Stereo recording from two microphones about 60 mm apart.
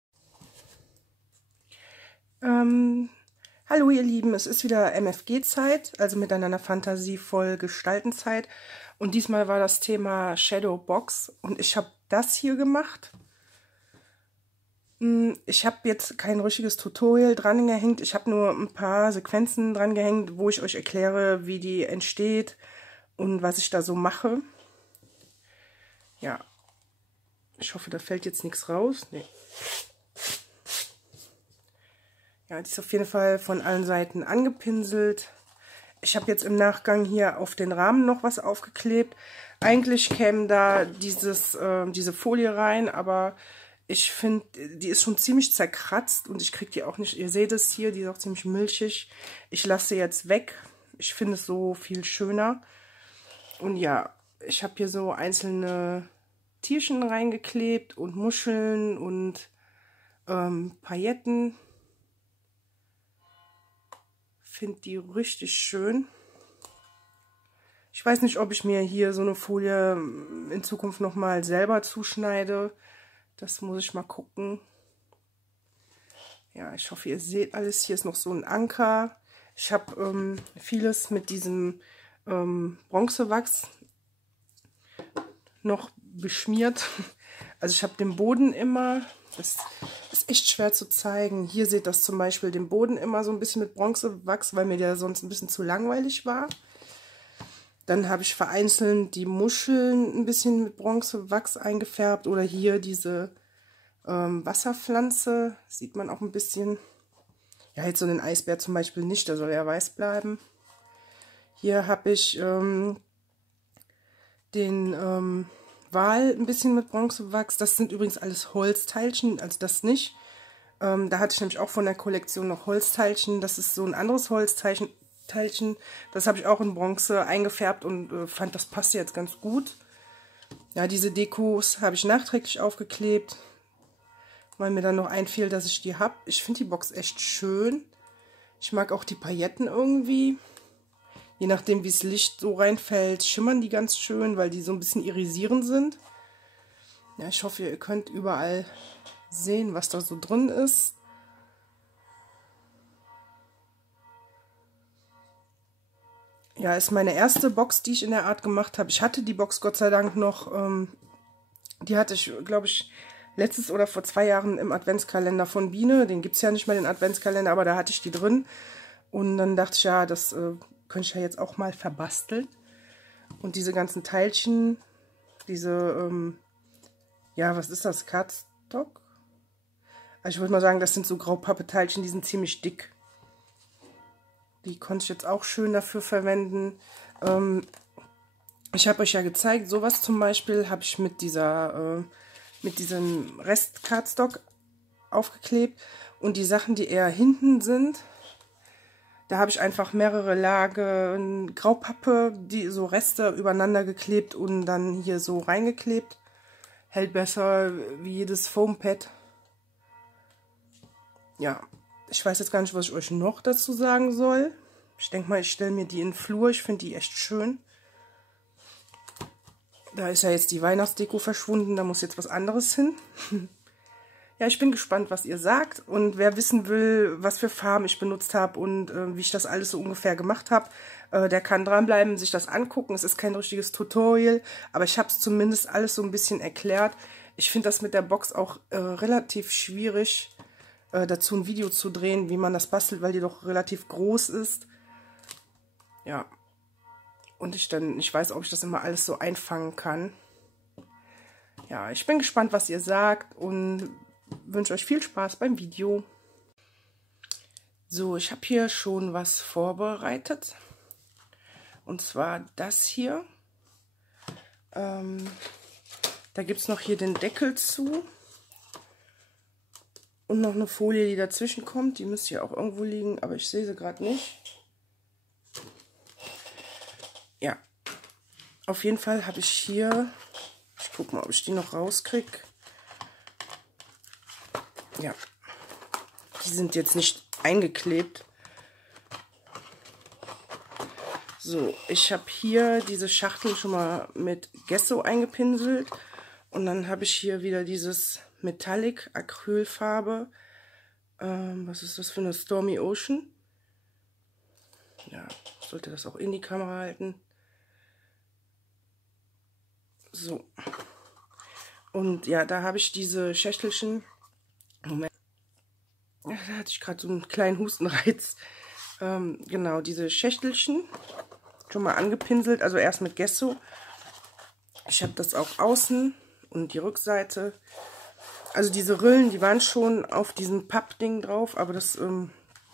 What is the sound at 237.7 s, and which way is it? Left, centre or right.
Speech, right.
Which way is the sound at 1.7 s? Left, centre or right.
Right.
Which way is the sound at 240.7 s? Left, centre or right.
Right.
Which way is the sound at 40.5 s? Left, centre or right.
Centre.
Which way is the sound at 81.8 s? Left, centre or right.
Centre.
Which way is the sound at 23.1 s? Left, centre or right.
Right.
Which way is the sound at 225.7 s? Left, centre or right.
Right.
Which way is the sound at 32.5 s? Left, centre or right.
Right.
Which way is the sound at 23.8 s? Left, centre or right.
Right.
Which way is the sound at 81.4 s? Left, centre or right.
Centre.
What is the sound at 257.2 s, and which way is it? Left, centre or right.
Clicking, right.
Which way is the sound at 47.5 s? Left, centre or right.
Right.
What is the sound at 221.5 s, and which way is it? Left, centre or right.
Speech, right.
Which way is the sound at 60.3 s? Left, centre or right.
Right.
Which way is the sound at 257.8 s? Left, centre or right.
Centre.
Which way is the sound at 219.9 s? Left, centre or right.
Right.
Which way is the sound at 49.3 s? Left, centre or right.
Right.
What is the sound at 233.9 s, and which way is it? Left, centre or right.
Speech, right.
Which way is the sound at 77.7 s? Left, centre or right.
Right.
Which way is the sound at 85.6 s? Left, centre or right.
Centre.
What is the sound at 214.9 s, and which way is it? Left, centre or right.
Speech, right.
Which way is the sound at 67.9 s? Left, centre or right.
Right.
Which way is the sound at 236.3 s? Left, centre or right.
Right.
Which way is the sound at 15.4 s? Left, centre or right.
Right.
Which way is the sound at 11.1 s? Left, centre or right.
Right.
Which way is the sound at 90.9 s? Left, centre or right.
Right.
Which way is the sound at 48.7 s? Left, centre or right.
Right.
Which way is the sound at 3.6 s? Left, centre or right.
Right.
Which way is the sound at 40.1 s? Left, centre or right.
Centre.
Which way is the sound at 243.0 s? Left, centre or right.
Right.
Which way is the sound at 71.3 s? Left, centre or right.
Right.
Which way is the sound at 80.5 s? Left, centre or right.
Left.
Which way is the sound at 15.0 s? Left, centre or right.
Right.